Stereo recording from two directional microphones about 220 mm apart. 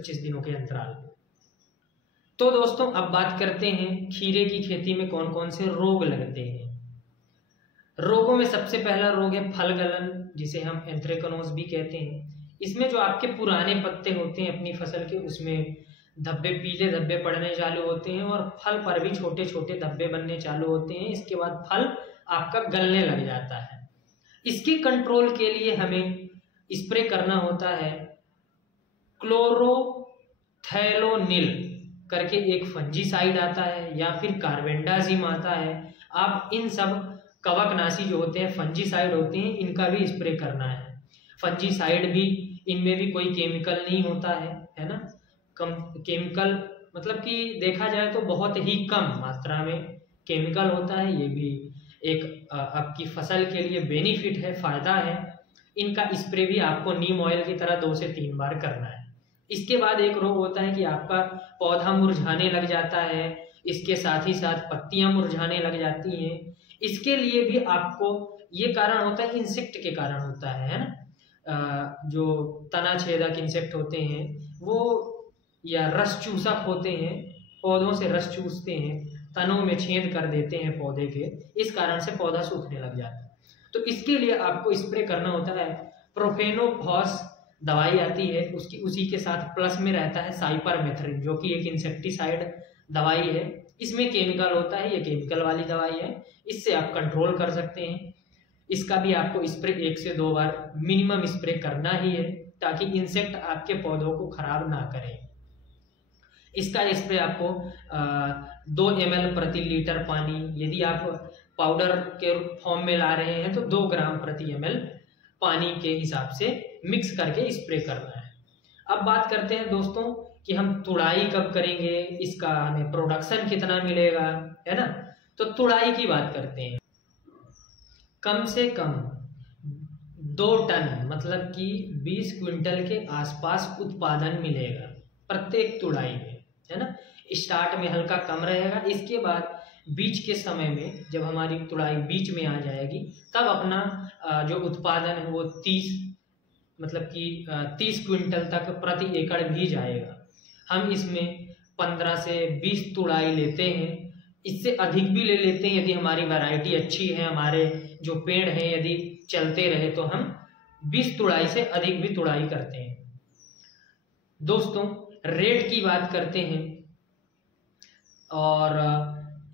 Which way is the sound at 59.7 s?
25° left (ahead or behind).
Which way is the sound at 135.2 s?
25° left (ahead or behind).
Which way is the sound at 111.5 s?
25° left (ahead or behind).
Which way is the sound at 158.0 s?
25° left (ahead or behind).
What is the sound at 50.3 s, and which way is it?
A man's voice, 20° left (ahead or behind).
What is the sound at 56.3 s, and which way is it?
A man's voice, 25° left (ahead or behind).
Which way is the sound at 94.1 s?
25° left (ahead or behind).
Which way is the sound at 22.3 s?
20° left (ahead or behind).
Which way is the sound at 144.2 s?
20° left (ahead or behind).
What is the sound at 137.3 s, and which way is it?
Speech, 20° left (ahead or behind).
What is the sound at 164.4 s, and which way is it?
Speech, 25° left (ahead or behind).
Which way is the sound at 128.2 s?
20° left (ahead or behind).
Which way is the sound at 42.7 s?
20° left (ahead or behind).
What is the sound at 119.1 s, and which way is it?
A man's voice, 25° left (ahead or behind).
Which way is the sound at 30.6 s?
25° left (ahead or behind).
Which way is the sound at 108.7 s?
20° left (ahead or behind).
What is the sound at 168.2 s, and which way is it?
Mantra, 25° left (ahead or behind).